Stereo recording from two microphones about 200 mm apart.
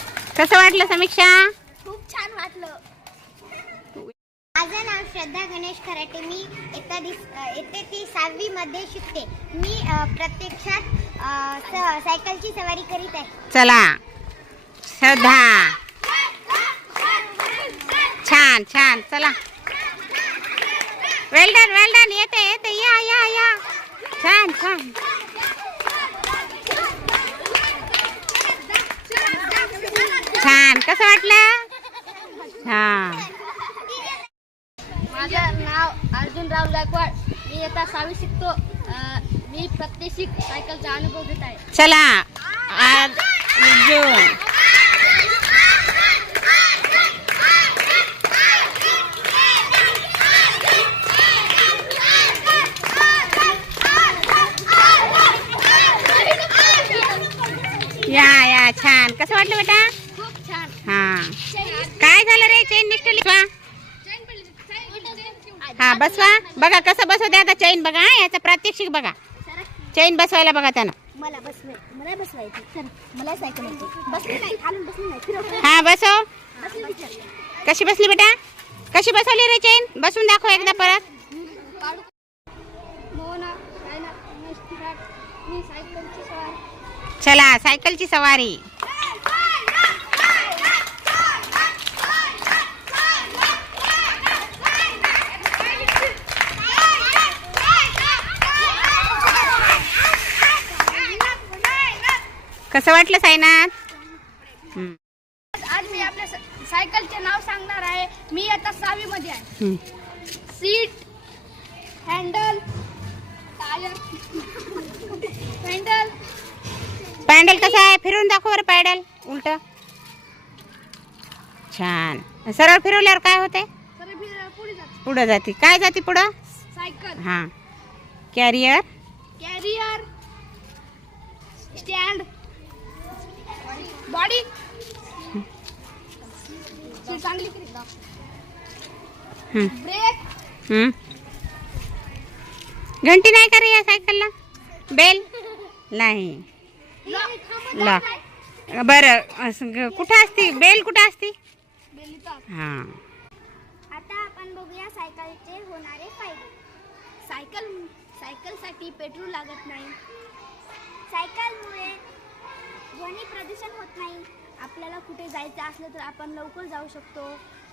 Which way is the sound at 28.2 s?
30° left (ahead or behind).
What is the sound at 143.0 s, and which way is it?
Speech, centre (ahead or behind).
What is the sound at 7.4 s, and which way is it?
Speech, centre (ahead or behind).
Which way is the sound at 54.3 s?
20° left (ahead or behind).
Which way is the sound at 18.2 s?
Centre (ahead or behind).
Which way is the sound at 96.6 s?
10° right (ahead or behind).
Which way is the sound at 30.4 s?
Centre (ahead or behind).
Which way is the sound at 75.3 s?
Centre (ahead or behind).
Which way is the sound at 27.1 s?
20° left (ahead or behind).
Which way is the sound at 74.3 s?
45° right (ahead or behind).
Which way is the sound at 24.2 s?
5° right (ahead or behind).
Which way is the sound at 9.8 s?
5° right (ahead or behind).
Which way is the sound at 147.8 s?
5° left (ahead or behind).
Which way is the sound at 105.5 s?
10° left (ahead or behind).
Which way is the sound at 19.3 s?
50° right (ahead or behind).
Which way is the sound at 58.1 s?
5° right (ahead or behind).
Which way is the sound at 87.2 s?
Centre (ahead or behind).